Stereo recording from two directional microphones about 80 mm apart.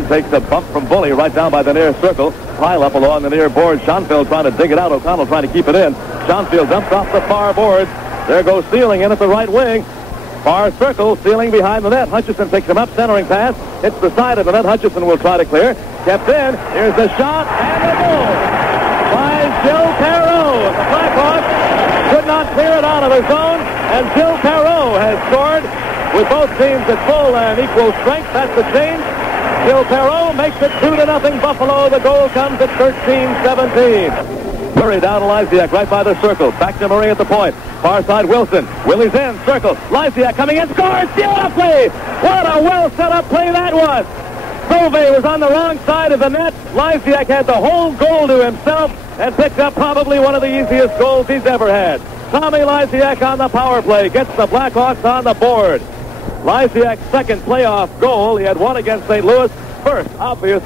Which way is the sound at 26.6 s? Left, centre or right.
Right.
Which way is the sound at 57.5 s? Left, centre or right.
Centre.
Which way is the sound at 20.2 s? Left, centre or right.
Right.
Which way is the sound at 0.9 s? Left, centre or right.
Right.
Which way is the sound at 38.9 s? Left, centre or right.
Right.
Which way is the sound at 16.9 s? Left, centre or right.
Right.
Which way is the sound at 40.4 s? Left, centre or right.
Right.